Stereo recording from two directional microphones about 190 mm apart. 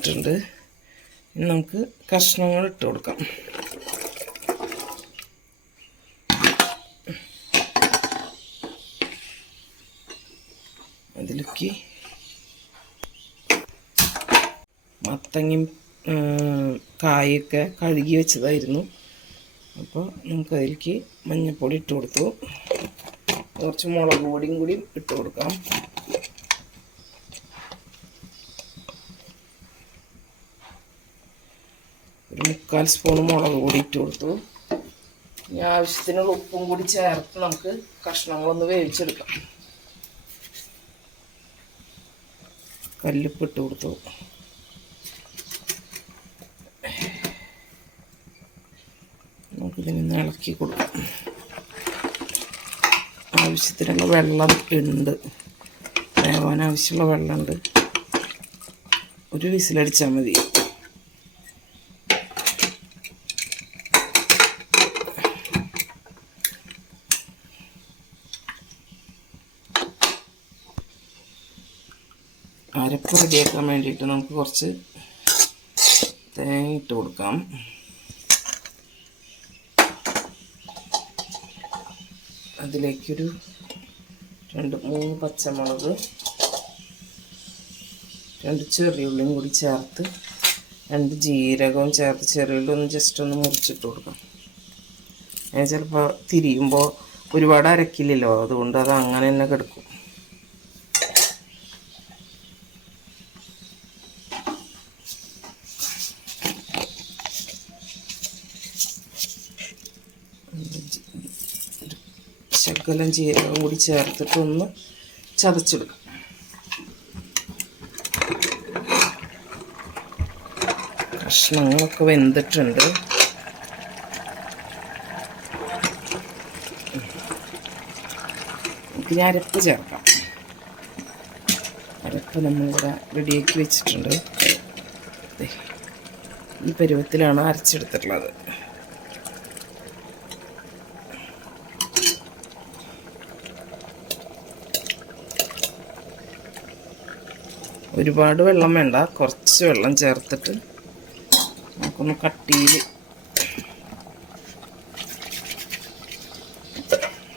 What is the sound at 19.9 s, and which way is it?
Speech, 45° right (ahead or behind).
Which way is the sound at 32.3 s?
40° right (ahead or behind).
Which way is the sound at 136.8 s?
40° right (ahead or behind).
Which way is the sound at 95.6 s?
35° right (ahead or behind).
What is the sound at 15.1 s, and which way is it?
Speech, 40° right (ahead or behind).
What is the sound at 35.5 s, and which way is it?
Speech, 55° right (ahead or behind).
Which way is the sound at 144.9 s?
10° left (ahead or behind).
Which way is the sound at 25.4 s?
45° right (ahead or behind).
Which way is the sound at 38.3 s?
55° right (ahead or behind).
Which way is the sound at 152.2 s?
35° right (ahead or behind).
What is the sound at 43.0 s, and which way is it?
Speech, 40° right (ahead or behind).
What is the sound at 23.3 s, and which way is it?
Speech, 45° right (ahead or behind).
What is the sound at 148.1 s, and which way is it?
Speech, 50° right (ahead or behind).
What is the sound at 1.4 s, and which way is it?
Speech, 50° right (ahead or behind).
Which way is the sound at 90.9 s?
40° right (ahead or behind).